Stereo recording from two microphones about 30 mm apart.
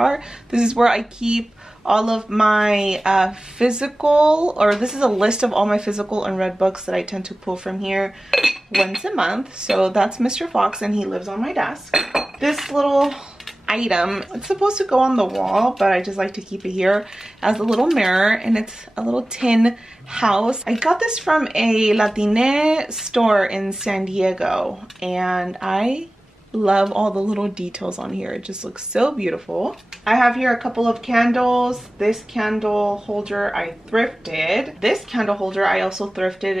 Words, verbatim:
This is where I keep all of my uh, physical, or this is a list of all my physical unread books that I tend to pull from here once a month. So that's Mister Fox, and he lives on my desk. This little item, it's supposed to go on the wall, but I just like to keep it here as a little mirror, and it's a little tin house. I got this from a Latine store in San Diego, and I love all the little details on here. It just looks so beautiful. I have here a couple of candles. This candle holder I thrifted. This candle holder I also thrifted.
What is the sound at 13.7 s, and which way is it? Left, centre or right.
A woman's voice, right.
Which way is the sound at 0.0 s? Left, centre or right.
Right.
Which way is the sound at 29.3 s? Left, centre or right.
Centre.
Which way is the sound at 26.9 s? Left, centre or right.
Right.